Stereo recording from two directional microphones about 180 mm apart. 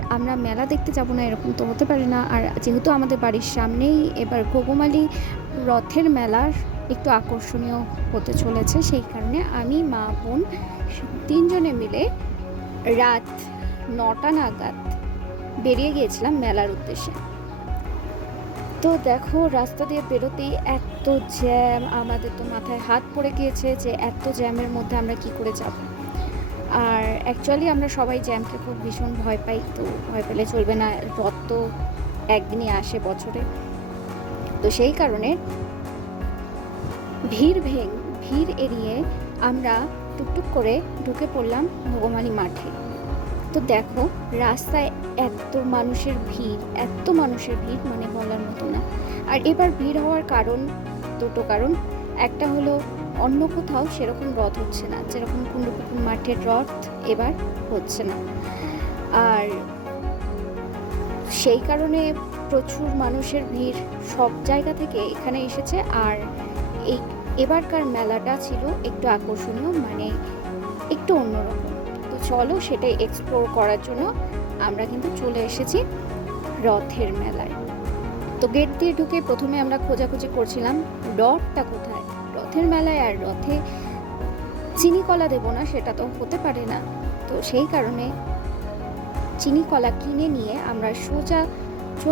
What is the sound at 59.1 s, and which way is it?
Speech, 50° right (ahead or behind).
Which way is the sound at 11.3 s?
50° right (ahead or behind).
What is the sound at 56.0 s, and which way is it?
Speech, 50° right (ahead or behind).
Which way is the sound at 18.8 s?
50° right (ahead or behind).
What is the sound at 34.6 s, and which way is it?
A woman's voice, 50° right (ahead or behind).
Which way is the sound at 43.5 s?
50° right (ahead or behind).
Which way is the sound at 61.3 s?
50° right (ahead or behind).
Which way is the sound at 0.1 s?
50° right (ahead or behind).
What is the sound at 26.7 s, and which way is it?
A woman's voice, 50° right (ahead or behind).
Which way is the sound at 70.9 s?
45° right (ahead or behind).